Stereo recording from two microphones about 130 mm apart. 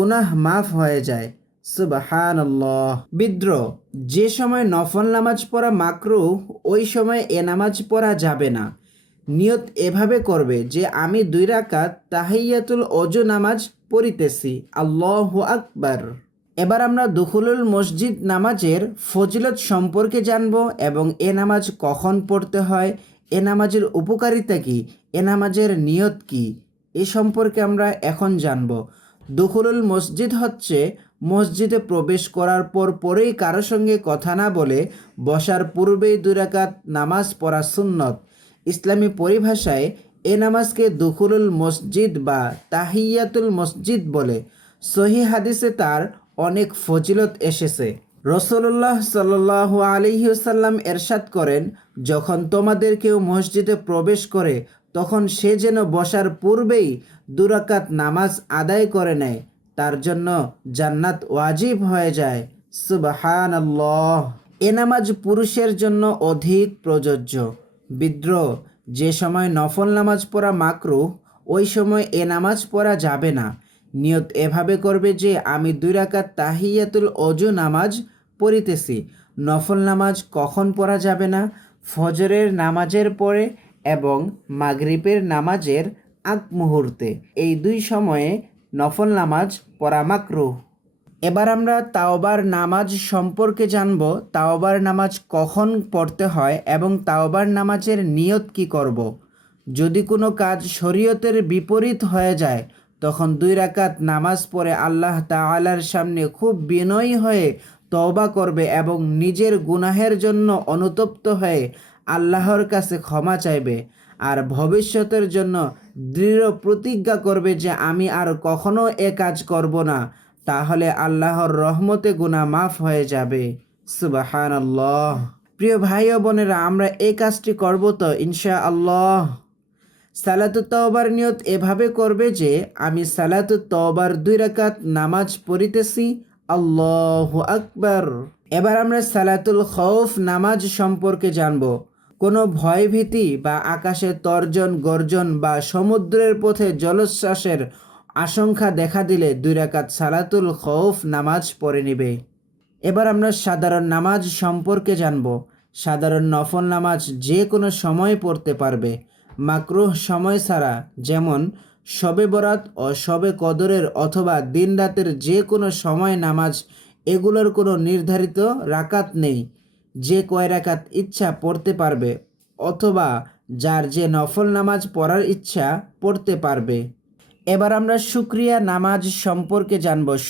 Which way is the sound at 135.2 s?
35° right (ahead or behind).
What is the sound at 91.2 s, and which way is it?
Speech, 35° right (ahead or behind).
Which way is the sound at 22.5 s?
35° right (ahead or behind).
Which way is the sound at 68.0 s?
35° right (ahead or behind).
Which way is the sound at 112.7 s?
30° right (ahead or behind).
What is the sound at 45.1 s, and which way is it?
Speech, 35° right (ahead or behind).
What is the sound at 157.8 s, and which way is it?
Speech, 40° right (ahead or behind).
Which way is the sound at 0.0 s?
30° right (ahead or behind).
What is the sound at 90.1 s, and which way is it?
Speech, 15° right (ahead or behind).